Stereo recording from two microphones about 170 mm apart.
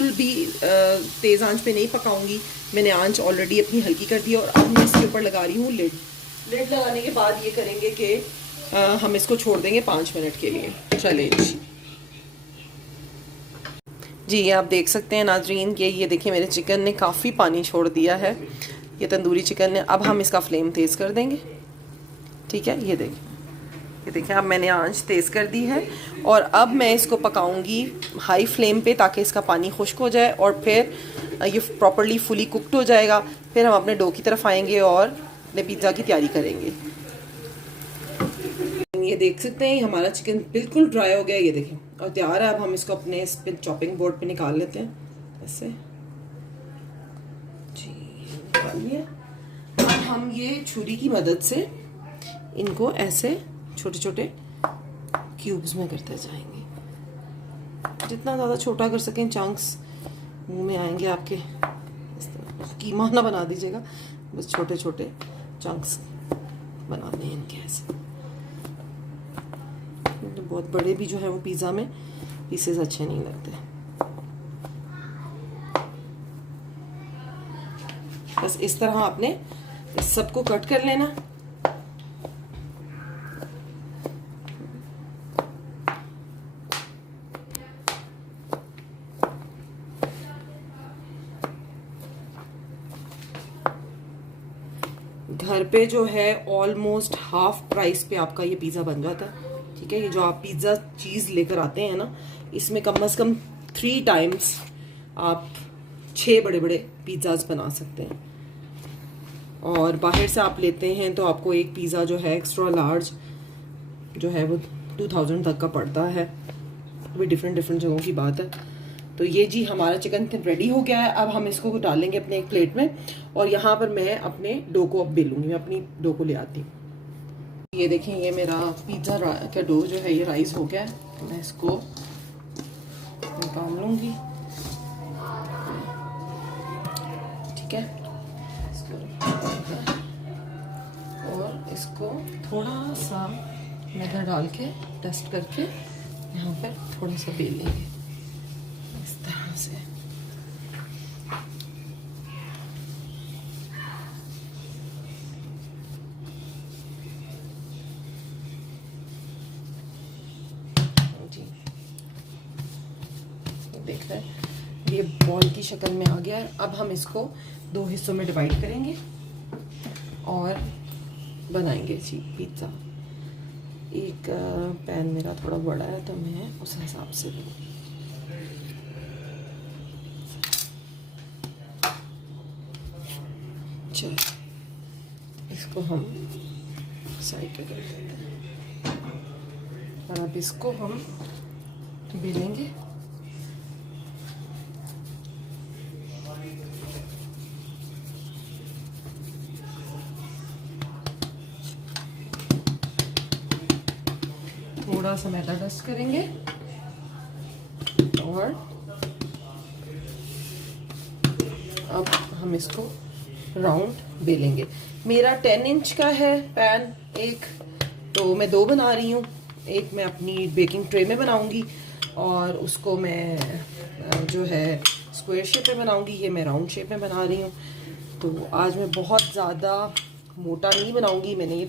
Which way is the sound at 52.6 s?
25° right (ahead or behind).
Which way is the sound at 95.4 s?
45° right (ahead or behind).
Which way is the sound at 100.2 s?
50° right (ahead or behind).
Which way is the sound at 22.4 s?
5° left (ahead or behind).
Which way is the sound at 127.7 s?
50° right (ahead or behind).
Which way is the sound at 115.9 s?
45° right (ahead or behind).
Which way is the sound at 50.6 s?
45° right (ahead or behind).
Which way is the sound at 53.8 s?
25° right (ahead or behind).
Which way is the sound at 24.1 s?
10° right (ahead or behind).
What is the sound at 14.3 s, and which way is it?
A woman's voice, 5° left (ahead or behind).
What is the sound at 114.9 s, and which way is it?
Speech, 40° right (ahead or behind).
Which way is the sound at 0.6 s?
65° left (ahead or behind).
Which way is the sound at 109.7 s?
35° right (ahead or behind).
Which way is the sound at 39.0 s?
40° right (ahead or behind).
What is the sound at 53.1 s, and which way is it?
Speech, centre (ahead or behind).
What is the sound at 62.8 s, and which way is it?
Speech, 25° right (ahead or behind).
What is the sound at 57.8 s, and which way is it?
Speech, 25° right (ahead or behind).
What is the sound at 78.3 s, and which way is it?
Speech, 35° right (ahead or behind).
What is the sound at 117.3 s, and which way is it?
A woman's voice, 40° right (ahead or behind).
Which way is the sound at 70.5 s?
30° right (ahead or behind).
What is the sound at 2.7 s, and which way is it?
Speech, 55° left (ahead or behind).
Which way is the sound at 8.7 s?
55° left (ahead or behind).